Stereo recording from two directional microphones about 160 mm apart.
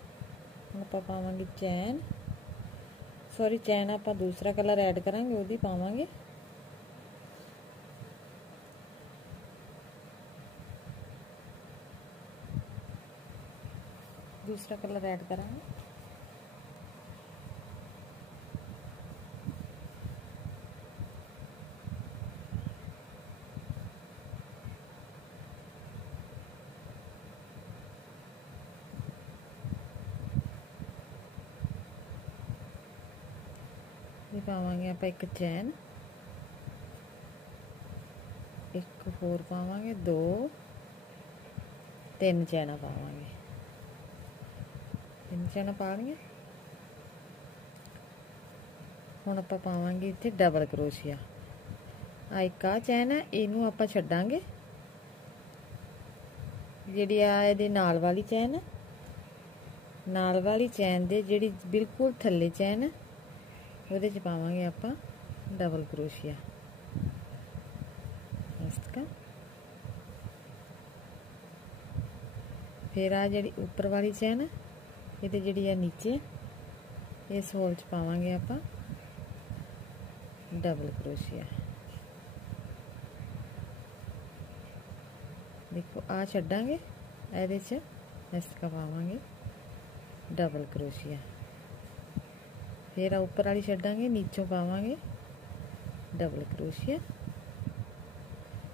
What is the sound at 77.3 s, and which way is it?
Speech, 50° left (ahead or behind).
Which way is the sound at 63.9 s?
50° left (ahead or behind).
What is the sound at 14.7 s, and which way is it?
Speech, 60° left (ahead or behind).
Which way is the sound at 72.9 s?
50° left (ahead or behind).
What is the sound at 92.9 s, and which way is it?
Speech, 50° left (ahead or behind).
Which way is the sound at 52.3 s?
55° left (ahead or behind).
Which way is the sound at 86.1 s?
50° left (ahead or behind).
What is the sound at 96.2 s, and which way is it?
Speech, 55° left (ahead or behind).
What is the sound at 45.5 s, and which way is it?
Speech, 50° left (ahead or behind).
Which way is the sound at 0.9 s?
35° left (ahead or behind).